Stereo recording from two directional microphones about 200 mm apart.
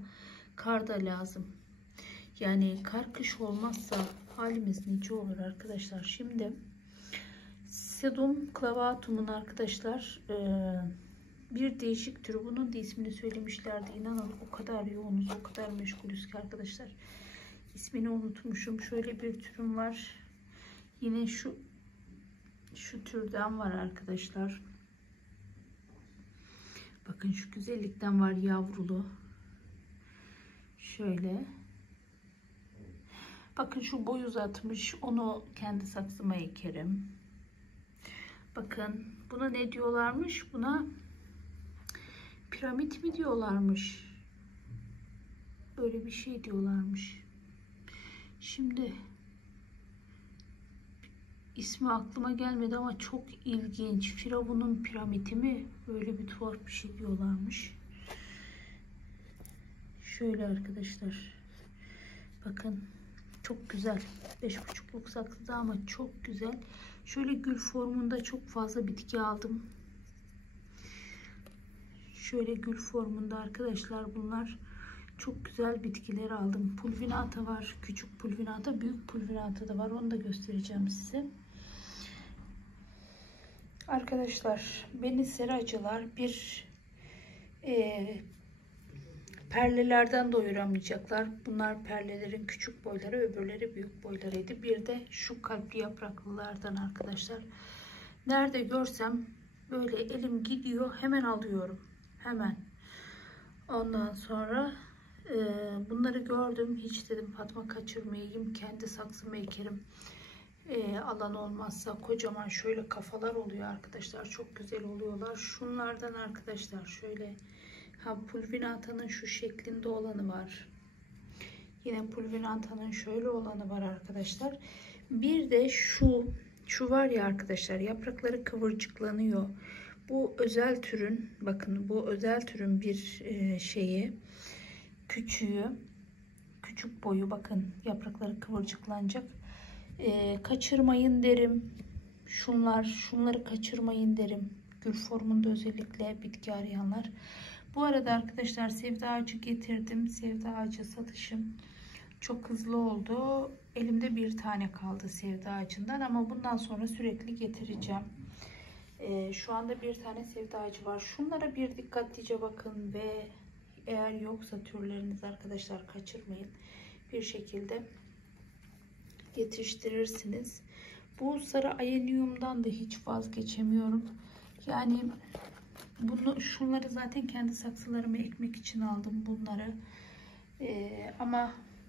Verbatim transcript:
Kar da lazım. Yani kar kış olmazsa halimiz nice olur arkadaşlar. Şimdi Sedum clavatum'un arkadaşlar e, bir değişik türü, bunun da ismini söylemişlerdi. İnanın o kadar yoğunuz, o kadar meşgulüz ki arkadaşlar. İsmini unutmuşum. Şöyle bir türüm var. Yine şu şu türden var arkadaşlar. Bakın şu güzellikten var, yavrulu. Şöyle. Bakın şu boy uzatmış. Onu kendi saksıma ekerim. Bakın buna ne diyorlarmış? Buna piramit mi diyorlarmış? Böyle bir şey diyorlarmış. Şimdi ismi aklıma gelmedi ama çok ilginç. Firavun'un piramidi mi? Böyle bir tuhaf bir şey diyorlarmış. Şöyle arkadaşlar. Bakın çok güzel. beş buçukluk saksıda ama çok güzel. Şöyle gül formunda çok fazla bitki aldım. Şöyle gül formunda arkadaşlar bunlar. Çok güzel bitkiler aldım. Pulvinata var. Küçük pulvinata, büyük pulvinata da var. Onu da göstereceğim size. Arkadaşlar beni seracılar bir e, perlelerden doyuramayacaklar. Bunlar perlelerin küçük boyları, öbürleri büyük boylarıydı. Bir de şu kalpli yapraklılardan arkadaşlar. Nerede görsem böyle elim gidiyor, hemen alıyorum. Hemen. Ondan sonra e, bunları gördüm. Hiç dedim Fatma kaçırmayayım. Kendi saksımı ekerim. E, alan olmazsa kocaman şöyle kafalar oluyor arkadaşlar. Çok güzel oluyorlar. Şunlardan arkadaşlar şöyle ha, pulvinata'nın şu şeklinde olanı var. Yine pulvinata'nın şöyle olanı var arkadaşlar. Bir de şu şu var ya arkadaşlar, yaprakları kıvırcıklanıyor. Bu özel türün, bakın bu özel türün bir e, şeyi, küçüğü, küçük boyu, bakın yaprakları kıvırcıklanacak. E, kaçırmayın derim. Şunlar, şunları kaçırmayın derim. Gül formunda özellikle bitki arayanlar. Bu arada arkadaşlar sevda ağacı getirdim. Sevda ağacı satışım çok hızlı oldu. Elimde bir tane kaldı sevda ağacından ama bundan sonra sürekli getireceğim. Ee, şu anda bir tane sevda ağacı var. Şunlara bir dikkatlice bakın ve eğer yoksa türleriniz arkadaşlar kaçırmayın. Bir şekilde yetiştirirsiniz. Bu sarı ayenyumdan da hiç vazgeçemiyorum. Yani bunu, şunları zaten kendi saksılarıma ekmek için aldım bunları. Ee, ama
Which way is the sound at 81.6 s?
5° right (ahead or behind).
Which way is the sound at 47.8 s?
20° left (ahead or behind).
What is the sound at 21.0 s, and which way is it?
Speech, 5° left (ahead or behind).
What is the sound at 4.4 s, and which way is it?
A woman's voice, 15° left (ahead or behind).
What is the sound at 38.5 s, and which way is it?
A woman's voice, 5° left (ahead or behind).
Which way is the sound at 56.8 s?
15° left (ahead or behind).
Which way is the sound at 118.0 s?
15° left (ahead or behind).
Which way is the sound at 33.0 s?
10° left (ahead or behind).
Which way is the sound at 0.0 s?
20° left (ahead or behind).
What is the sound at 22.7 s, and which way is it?
Speech, centre (ahead or behind).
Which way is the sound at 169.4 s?
15° left (ahead or behind).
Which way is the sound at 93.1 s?
45° right (ahead or behind).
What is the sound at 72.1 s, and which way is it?
A man's voice, 15° left (ahead or behind).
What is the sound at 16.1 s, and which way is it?
Speech, 15° left (ahead or behind).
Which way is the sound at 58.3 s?
80° right.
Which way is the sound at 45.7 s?
5° left (ahead or behind).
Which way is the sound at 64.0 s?
Centre (ahead or behind).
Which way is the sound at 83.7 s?
10° left (ahead or behind).